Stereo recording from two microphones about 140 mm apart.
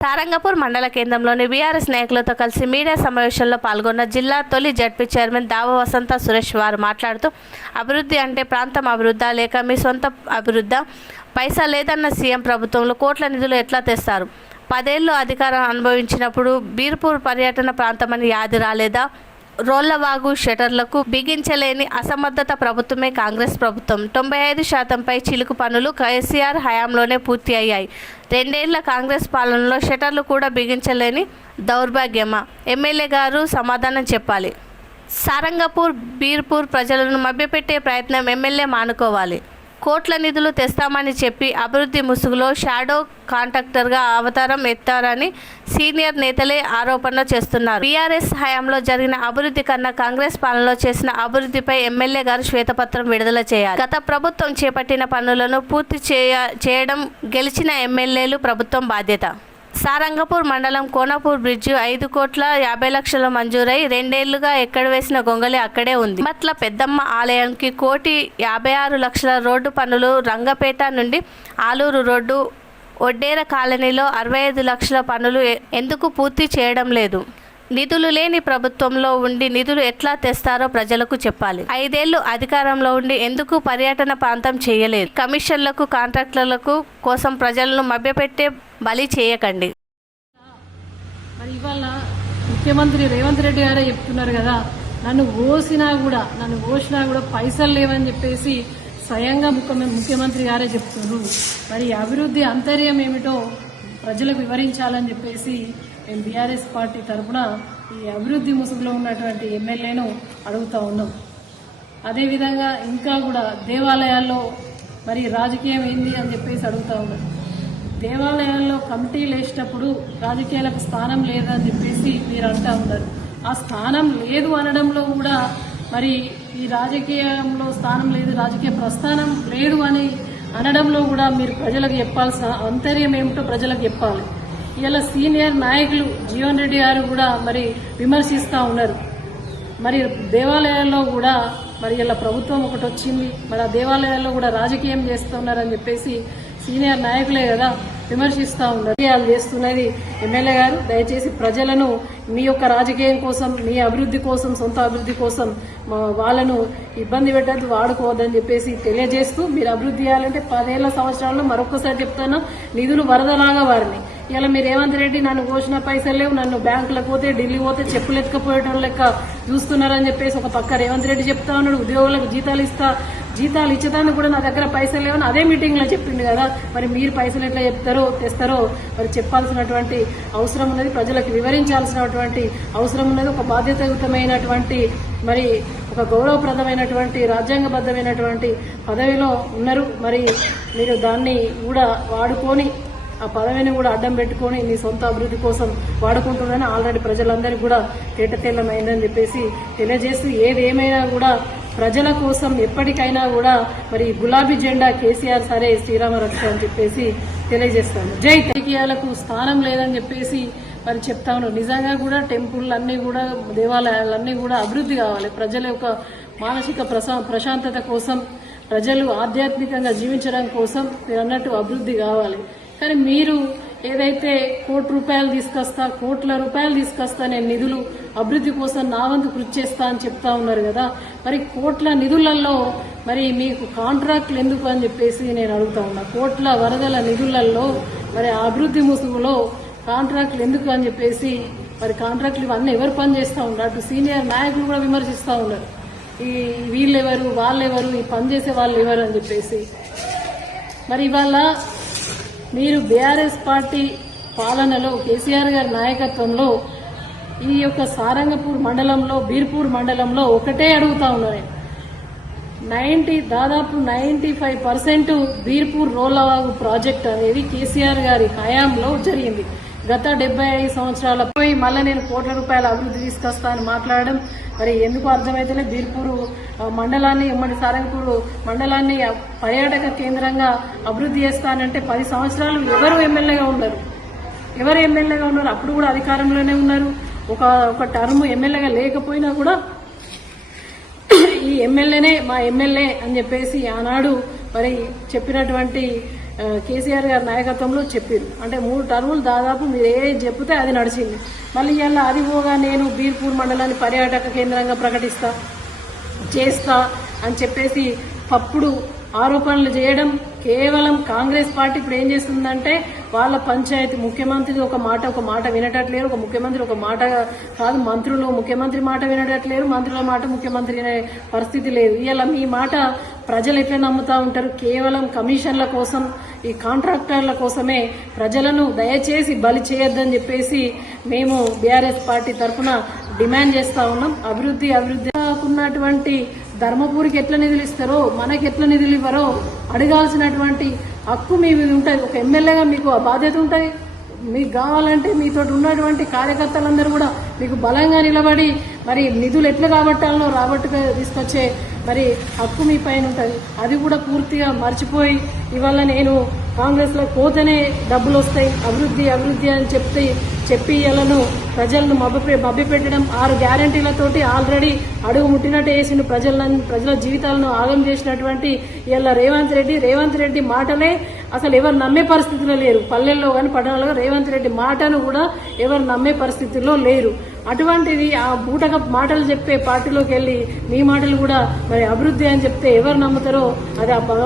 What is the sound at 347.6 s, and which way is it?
A woman's voice, 20° right (ahead or behind).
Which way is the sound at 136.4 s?
10° right (ahead or behind).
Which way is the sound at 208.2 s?
10° right (ahead or behind).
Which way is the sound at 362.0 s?
10° right (ahead or behind).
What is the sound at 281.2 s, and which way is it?
A woman's voice, 15° right (ahead or behind).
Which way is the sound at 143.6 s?
5° right (ahead or behind).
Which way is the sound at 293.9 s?
5° right (ahead or behind).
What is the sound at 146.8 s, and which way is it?
A woman's voice, 10° right (ahead or behind).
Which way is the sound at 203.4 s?
10° right (ahead or behind).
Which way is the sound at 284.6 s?
15° right (ahead or behind).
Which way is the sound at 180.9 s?
10° right (ahead or behind).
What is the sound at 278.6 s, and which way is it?
A woman's voice, 15° right (ahead or behind).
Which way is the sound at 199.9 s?
10° right (ahead or behind).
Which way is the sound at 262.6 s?
10° right (ahead or behind).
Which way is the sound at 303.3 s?
Centre (ahead or behind).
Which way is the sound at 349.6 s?
15° right (ahead or behind).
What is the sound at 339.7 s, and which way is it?
A woman's voice, 20° right (ahead or behind).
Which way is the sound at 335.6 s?
15° right (ahead or behind).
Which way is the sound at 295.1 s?
5° right (ahead or behind).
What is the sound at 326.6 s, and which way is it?
A woman's voice, 5° right (ahead or behind).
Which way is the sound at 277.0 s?
Centre (ahead or behind).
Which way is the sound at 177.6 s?
15° right (ahead or behind).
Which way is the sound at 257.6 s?
10° right (ahead or behind).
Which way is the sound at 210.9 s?
10° right (ahead or behind).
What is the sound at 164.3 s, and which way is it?
A woman's voice, 10° right (ahead or behind).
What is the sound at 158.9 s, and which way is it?
A woman's voice, 10° right (ahead or behind).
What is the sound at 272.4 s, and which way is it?
A woman's voice, 5° right (ahead or behind).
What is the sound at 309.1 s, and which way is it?
A woman's voice, 10° right (ahead or behind).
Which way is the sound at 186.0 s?
10° right (ahead or behind).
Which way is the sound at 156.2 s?
5° right (ahead or behind).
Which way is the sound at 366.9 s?
10° right (ahead or behind).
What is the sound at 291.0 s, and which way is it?
A woman's voice, 5° right (ahead or behind).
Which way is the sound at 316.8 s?
10° right (ahead or behind).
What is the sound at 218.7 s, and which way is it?
A woman's voice, 10° right (ahead or behind).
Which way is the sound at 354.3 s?
15° right (ahead or behind).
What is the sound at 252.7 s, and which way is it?
A woman's voice, 10° right (ahead or behind).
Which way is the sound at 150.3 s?
10° right (ahead or behind).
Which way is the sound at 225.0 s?
10° right (ahead or behind).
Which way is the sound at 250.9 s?
10° right (ahead or behind).